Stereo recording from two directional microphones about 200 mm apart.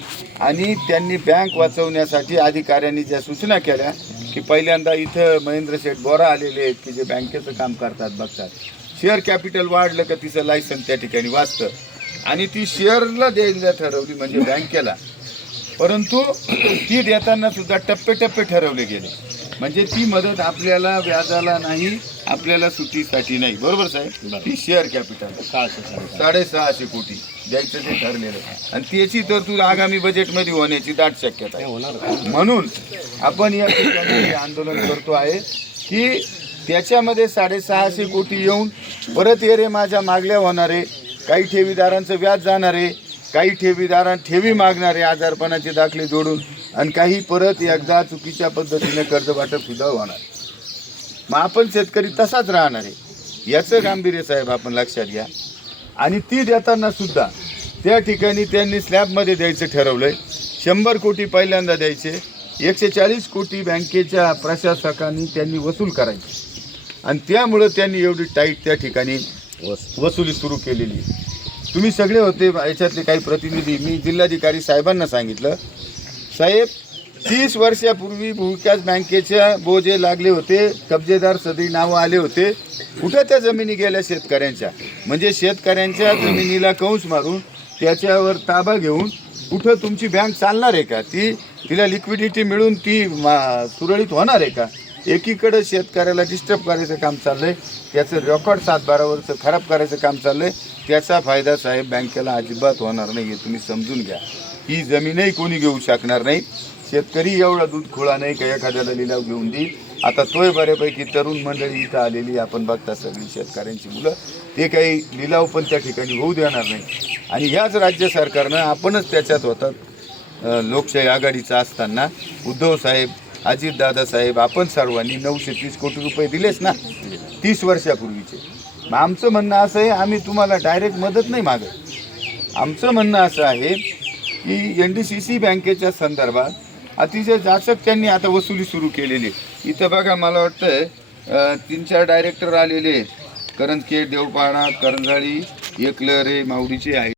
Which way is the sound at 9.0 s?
60° right (ahead or behind).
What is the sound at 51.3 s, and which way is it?
A man's voice, 10° right (ahead or behind).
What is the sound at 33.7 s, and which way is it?
Speech, 55° right (ahead or behind).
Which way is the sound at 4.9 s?
50° right (ahead or behind).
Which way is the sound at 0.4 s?
45° right (ahead or behind).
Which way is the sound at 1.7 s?
50° right (ahead or behind).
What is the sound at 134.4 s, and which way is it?
Speech, 25° right (ahead or behind).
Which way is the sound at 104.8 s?
5° right (ahead or behind).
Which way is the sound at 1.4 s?
40° right (ahead or behind).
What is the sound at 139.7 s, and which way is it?
Speech, 60° right (ahead or behind).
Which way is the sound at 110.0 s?
5° left (ahead or behind).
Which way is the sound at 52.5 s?
5° left (ahead or behind).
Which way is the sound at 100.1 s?
Centre (ahead or behind).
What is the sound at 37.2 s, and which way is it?
Speech, 25° right (ahead or behind).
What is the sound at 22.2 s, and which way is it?
A man's voice, 45° right (ahead or behind).